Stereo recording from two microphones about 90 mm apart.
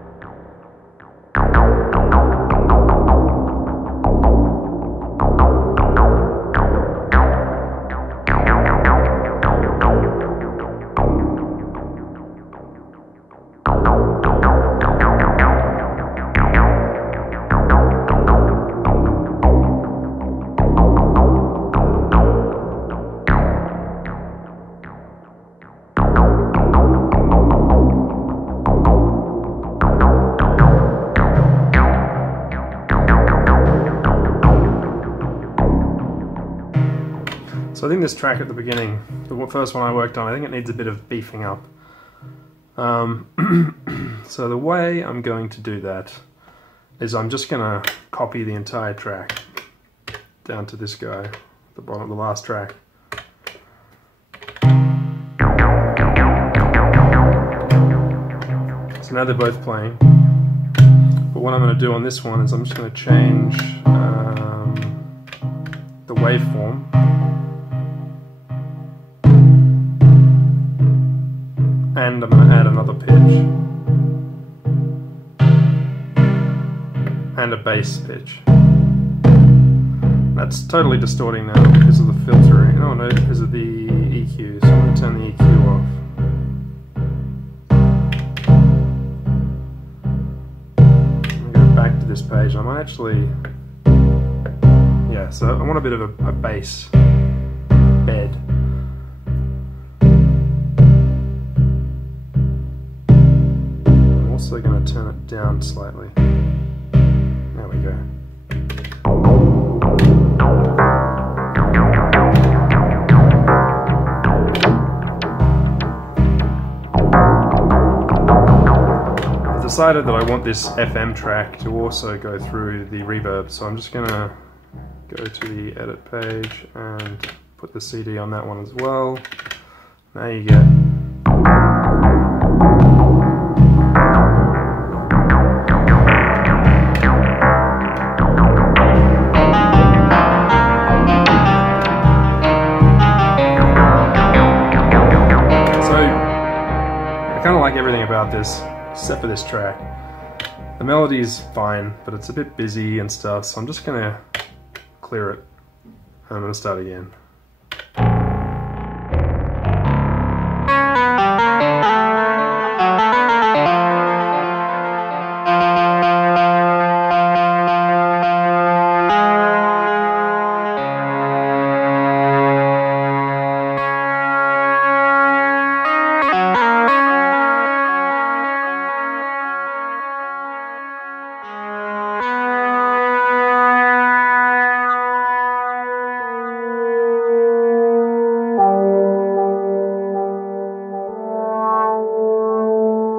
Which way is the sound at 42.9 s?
50° left (ahead or behind).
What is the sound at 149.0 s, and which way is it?
Speech, 50° left (ahead or behind).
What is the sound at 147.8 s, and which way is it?
Music, 35° left (ahead or behind).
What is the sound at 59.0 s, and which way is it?
Speech, 35° left (ahead or behind).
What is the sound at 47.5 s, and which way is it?
Speech, 35° left (ahead or behind).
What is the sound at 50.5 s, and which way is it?
Speech, 40° left (ahead or behind).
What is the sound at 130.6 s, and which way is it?
Music, centre (ahead or behind).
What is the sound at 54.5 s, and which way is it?
Music, centre (ahead or behind).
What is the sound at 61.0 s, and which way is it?
Speech, 50° left (ahead or behind).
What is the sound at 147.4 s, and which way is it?
Music, 25° left (ahead or behind).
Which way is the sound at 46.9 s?
50° left (ahead or behind).